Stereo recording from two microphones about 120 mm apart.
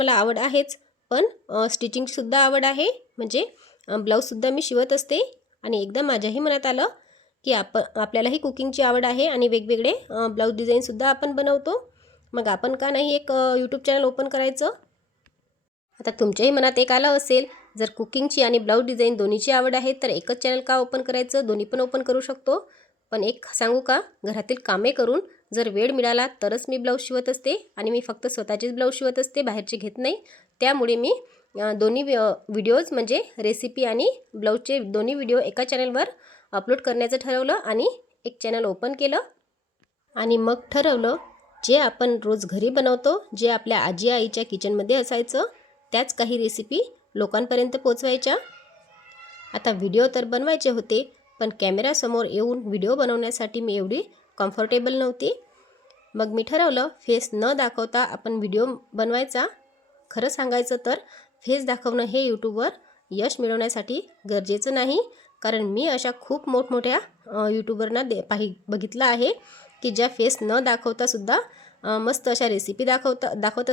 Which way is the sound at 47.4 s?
45° left (ahead or behind).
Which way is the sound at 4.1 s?
70° left (ahead or behind).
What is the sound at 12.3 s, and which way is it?
Speech, 40° left (ahead or behind).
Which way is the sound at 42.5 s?
55° left (ahead or behind).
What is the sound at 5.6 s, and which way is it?
A woman's voice, 65° left (ahead or behind).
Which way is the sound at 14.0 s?
30° left (ahead or behind).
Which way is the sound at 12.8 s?
70° left (ahead or behind).